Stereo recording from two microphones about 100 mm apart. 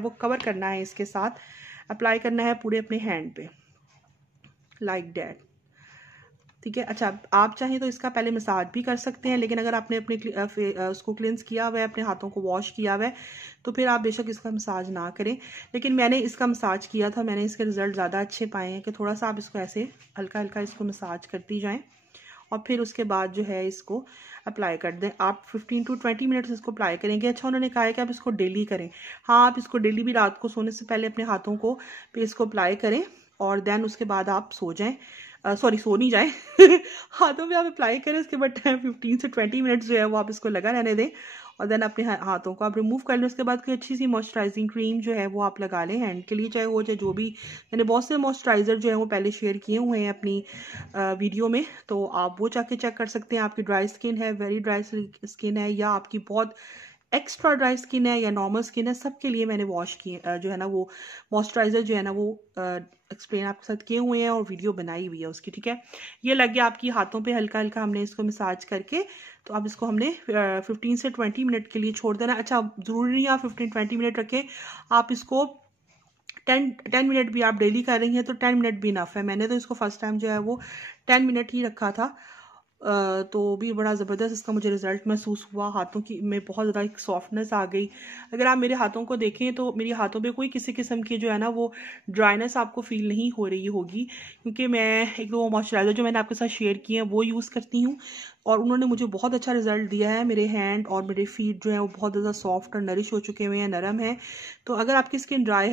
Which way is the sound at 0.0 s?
15° right (ahead or behind).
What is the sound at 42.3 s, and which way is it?
Speech, 25° right (ahead or behind).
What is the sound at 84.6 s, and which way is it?
A man's voice, 30° right (ahead or behind).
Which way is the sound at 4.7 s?
25° right (ahead or behind).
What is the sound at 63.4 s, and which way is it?
Speech, 35° right (ahead or behind).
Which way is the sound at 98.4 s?
40° right (ahead or behind).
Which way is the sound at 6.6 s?
30° right (ahead or behind).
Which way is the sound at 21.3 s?
20° right (ahead or behind).